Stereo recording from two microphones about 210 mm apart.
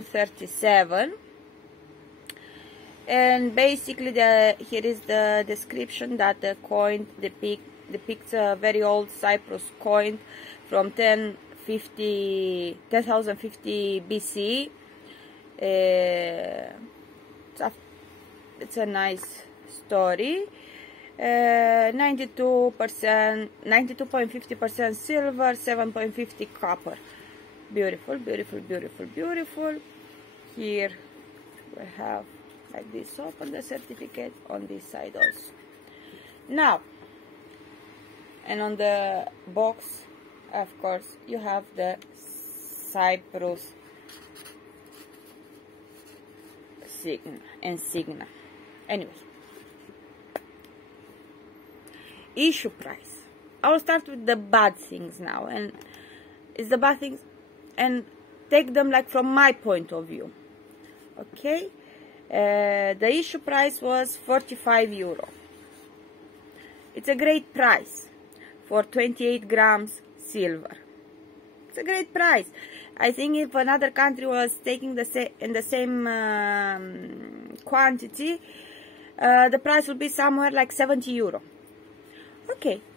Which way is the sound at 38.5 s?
30° left (ahead or behind).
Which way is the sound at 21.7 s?
35° left (ahead or behind).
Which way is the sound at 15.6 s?
30° left (ahead or behind).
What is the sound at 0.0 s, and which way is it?
Speech, 35° left (ahead or behind).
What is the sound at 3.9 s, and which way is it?
Speech, 30° left (ahead or behind).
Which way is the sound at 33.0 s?
30° left (ahead or behind).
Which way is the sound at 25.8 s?
35° left (ahead or behind).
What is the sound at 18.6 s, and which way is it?
Speech, 30° left (ahead or behind).